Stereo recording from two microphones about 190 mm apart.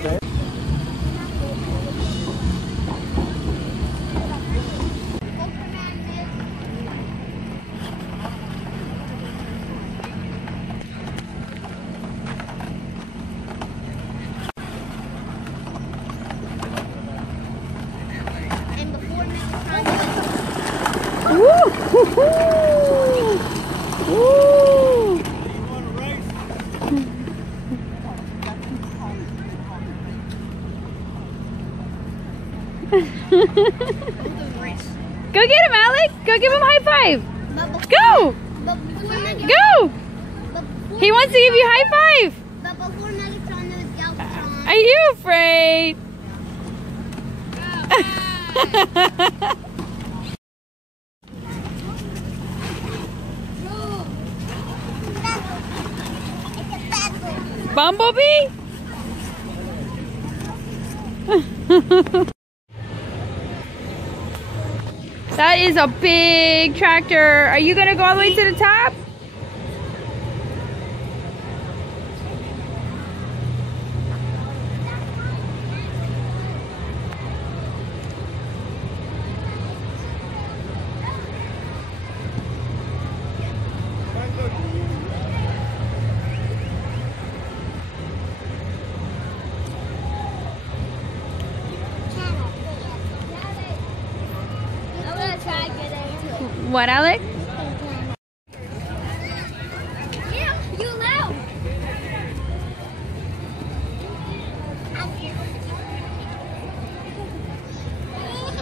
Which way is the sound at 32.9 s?
5° left (ahead or behind).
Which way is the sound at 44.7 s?
5° right (ahead or behind).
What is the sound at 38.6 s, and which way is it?
Vehicle, 55° left (ahead or behind).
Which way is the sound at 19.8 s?
10° left (ahead or behind).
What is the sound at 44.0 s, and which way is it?
Vehicle, 55° left (ahead or behind).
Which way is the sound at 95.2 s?
5° left (ahead or behind).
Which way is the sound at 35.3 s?
5° left (ahead or behind).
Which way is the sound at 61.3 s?
5° right (ahead or behind).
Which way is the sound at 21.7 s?
15° left (ahead or behind).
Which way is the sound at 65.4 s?
Centre (ahead or behind).